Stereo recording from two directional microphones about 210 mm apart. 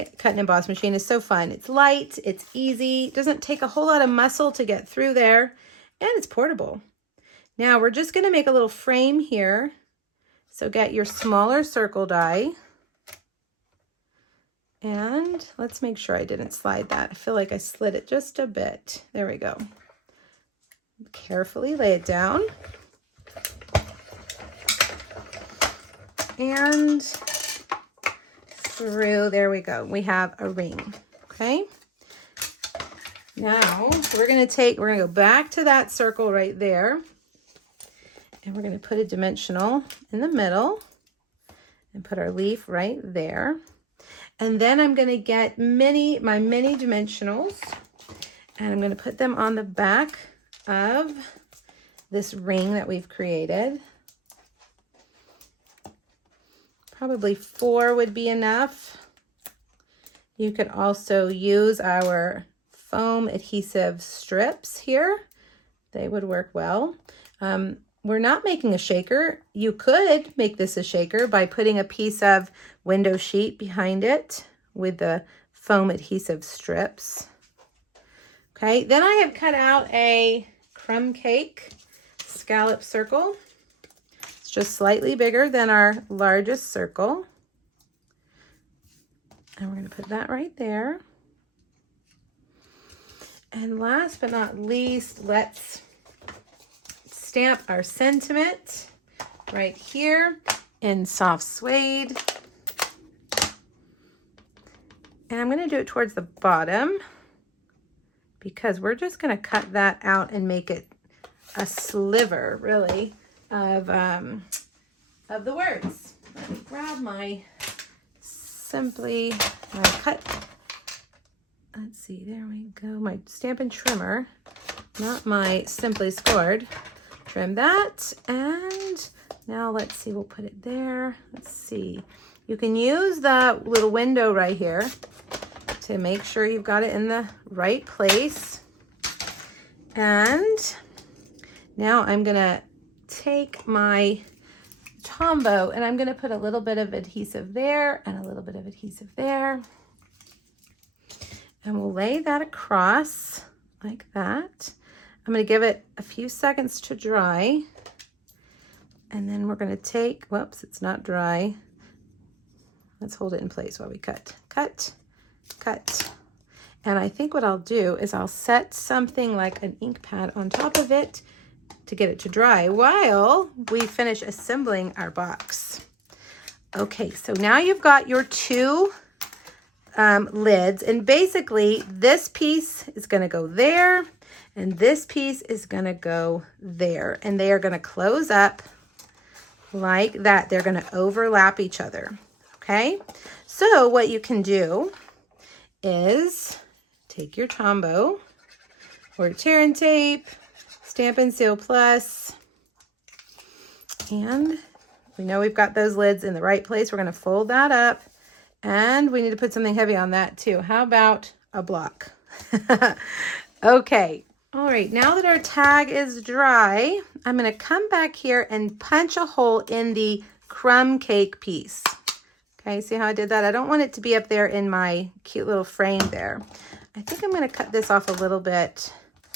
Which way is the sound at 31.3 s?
20° right (ahead or behind).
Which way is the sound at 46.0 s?
50° right (ahead or behind).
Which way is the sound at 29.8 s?
Centre (ahead or behind).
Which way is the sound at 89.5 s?
10° right (ahead or behind).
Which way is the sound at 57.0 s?
20° right (ahead or behind).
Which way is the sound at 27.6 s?
Centre (ahead or behind).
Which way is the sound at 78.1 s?
20° right (ahead or behind).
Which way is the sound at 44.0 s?
5° right (ahead or behind).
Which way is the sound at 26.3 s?
15° left (ahead or behind).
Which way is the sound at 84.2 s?
25° right (ahead or behind).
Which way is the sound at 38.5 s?
25° right (ahead or behind).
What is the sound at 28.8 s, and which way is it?
Speech, 20° left (ahead or behind).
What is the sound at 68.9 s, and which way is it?
Speech, 20° right (ahead or behind).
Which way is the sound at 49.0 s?
10° right (ahead or behind).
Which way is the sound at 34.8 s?
25° right (ahead or behind).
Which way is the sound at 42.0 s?
10° right (ahead or behind).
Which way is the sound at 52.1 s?
20° right (ahead or behind).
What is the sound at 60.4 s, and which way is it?
Speech, 15° right (ahead or behind).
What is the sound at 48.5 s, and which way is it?
Speech, 40° right (ahead or behind).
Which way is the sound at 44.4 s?
25° right (ahead or behind).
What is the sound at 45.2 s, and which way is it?
Speech, 50° right (ahead or behind).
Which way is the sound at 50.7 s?
35° right (ahead or behind).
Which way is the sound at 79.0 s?
35° right (ahead or behind).